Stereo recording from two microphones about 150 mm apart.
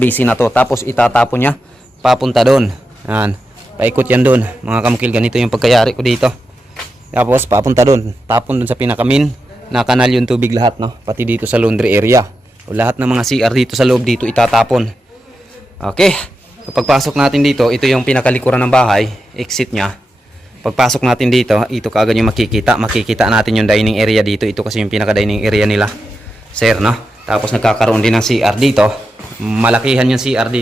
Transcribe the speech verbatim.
Busy na to. Tapos itatapon niya papunta doon. Yan. Paikot yan doon. Mga kamukil, ganito yung pagkayari ko dito. Tapos papunta doon. Tapon doon sa pinakamin. Nakanal yung tubig lahat, no? Pati dito sa laundry area. O lahat ng mga C R dito sa loob dito itatapon. Okay. Kapag pasok natin dito, ito yung pinakalikuran ng bahay. Exit niya. Pagpasok natin dito, ito kaagad yung makikita. Makikita natin yung dining area dito. Ito kasi yung pinaka-dining area nila. Sir, no? Tapos nagkakaroon din ng C R dito. Malakihan yung C R dito.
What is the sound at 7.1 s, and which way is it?
Speech, 15° right (ahead or behind).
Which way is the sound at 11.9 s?
20° right (ahead or behind).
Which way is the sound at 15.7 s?
5° left (ahead or behind).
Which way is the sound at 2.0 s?
Centre (ahead or behind).